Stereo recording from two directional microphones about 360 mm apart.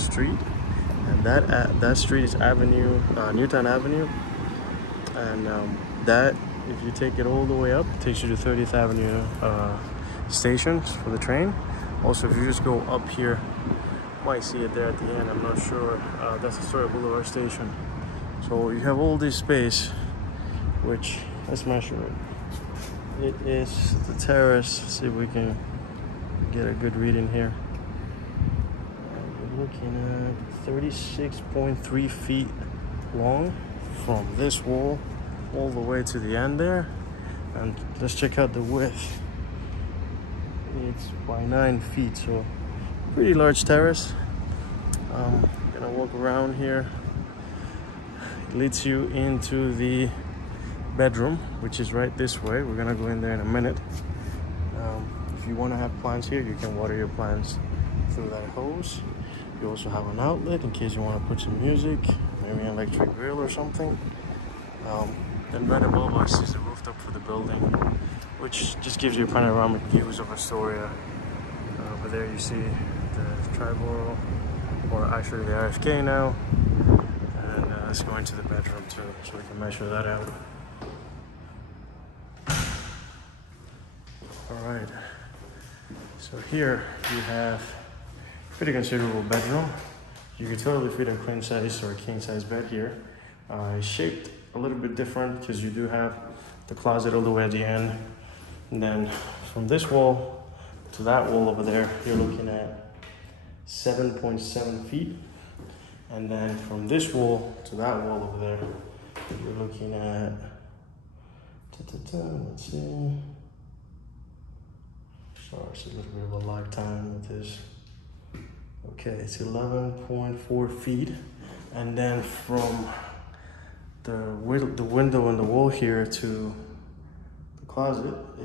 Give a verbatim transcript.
street, and that uh, that street is Avenue, uh, Newtown Avenue, and um, that, if you take it all the way up, it takes you to thirtieth Avenue uh, station for the train. Also, if you just go up here, you might see it there at the end, I'm not sure, uh, that's Astoria Boulevard station. So you have all this space, which, let's measure it. It is the terrace. Let's see if we can get a good reading here. We're looking at thirty-six point three feet long from this wall all the way to the end there. And let's check out the width. It's by nine feet, so pretty large terrace. Um, I'm gonna walk around here. It leads you into the bedroom, which is right this way. We're gonna go in there in a minute. Um, if you want to have plants here, you can water your plants through that hose. You also have an outlet in case you want to put some music, maybe an electric grill or something. Um, then right above us is the rooftop for the building, which just gives you panoramic views of Astoria. Uh, over there you see the Triborough, or actually the R F K now. And uh, let's go into the bedroom too, so we can measure that out. Alright, so here you have pretty considerable bedroom. You can totally fit a queen size or a king size bed here. Uh, it's shaped a little bit different because you do have the closet all the way at the end. And then from this wall to that wall over there, you're looking at seven point seven feet. And then from this wall to that wall over there, you're looking at, ta -ta -ta, let's see. Sorry, it's a little bit of a lag time with this. Okay, it's eleven point four feet. And then from the, the window in the wall here to the closet,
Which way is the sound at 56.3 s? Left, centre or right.
Left.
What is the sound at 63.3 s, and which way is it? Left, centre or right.
Speech, centre.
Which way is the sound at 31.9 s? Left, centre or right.
Left.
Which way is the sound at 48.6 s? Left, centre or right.
Left.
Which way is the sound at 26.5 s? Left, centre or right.
Left.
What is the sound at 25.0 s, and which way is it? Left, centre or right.
Speech, left.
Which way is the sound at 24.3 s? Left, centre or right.
Left.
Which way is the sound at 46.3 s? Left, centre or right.
Left.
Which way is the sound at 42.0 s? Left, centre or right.
Left.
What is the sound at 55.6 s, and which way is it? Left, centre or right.
Speech, centre.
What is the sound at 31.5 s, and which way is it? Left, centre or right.
Speech, left.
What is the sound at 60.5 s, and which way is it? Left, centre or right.
Speech, left.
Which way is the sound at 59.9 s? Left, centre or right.
Centre.